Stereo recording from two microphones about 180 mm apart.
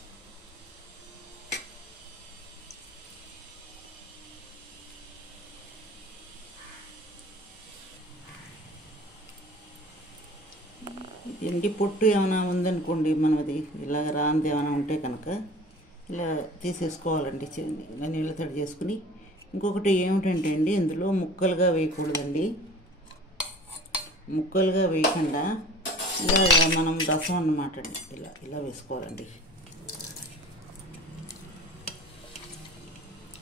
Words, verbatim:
ఎండి పొట్టు ఏమైనా ఉందనుకోండి, మనది ఇలాగ రాంది ఏమైనా ఉంటే కనుక ఇలా తీసేసుకోవాలండి. నీళ్ళ తడి చేసుకుని. ఇంకొకటి ఏమిటంటే అండి, ఇందులో ముక్కలుగా వేయకూడదండి. ముక్కలుగా వేయకుండా ఇలా మనం రసం అన్నమాట అండి, ఇలా ఇలా వేసుకోవాలండి.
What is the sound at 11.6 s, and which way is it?
Speech, 50° left (ahead or behind).